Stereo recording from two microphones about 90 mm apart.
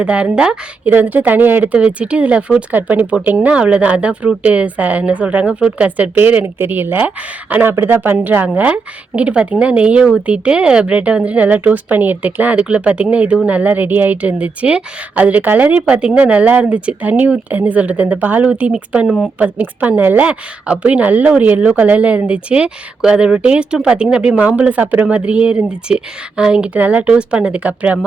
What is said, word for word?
இதாக இருந்தால் இதை வந்துட்டு தனியாக எடுத்து வச்சுட்டு இதில் ஃப்ரூட்ஸ் கட் பண்ணி போட்டிங்கன்னா அவ்வளோதான். அதுதான் ஃப்ரூட்டு ச என்ன சொல்கிறாங்க ஃப்ரூட் கஸ்டர்ட் பேர் எனக்கு தெரியல, ஆனால் அப்படி தான் பண்ணுறாங்க. இங்கிட்டு பார்த்திங்கன்னா நெய்யை ஊற்றிட்டு ப்ரெட்டை வந்துட்டு நல்லா டோஸ்ட் பண்ணி எடுத்துக்கலாம். அதுக்குள்ளே பார்த்திங்கன்னா இதுவும் நல்லா ரெடி ஆகிட்டு இருந்துச்சு. அதோடய கலரே பார்த்திங்கன்னா நல்லா இருந்துச்சு. தண்ணி ஊற்றி என்ன சொல்கிறது அந்த பால் ஊற்றி மிக்ஸ் பண்ண மிக்ஸ் பண்ணல அப்போயும் நல்ல ஒரு எல்லோ கலரில் இருந்துச்சு. அதோட டேஸ்ட்டும் பார்த்திங்கன்னா அப்படியே மாம்பழம் சாப்பிட்ற மாதிரியே இருந்துச்சு. இங்கிட்ட நல்லா டோஸ்ட் பண்ணதுக்கப்புறமா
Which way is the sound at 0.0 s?
15° right (ahead or behind).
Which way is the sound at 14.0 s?
15° right (ahead or behind).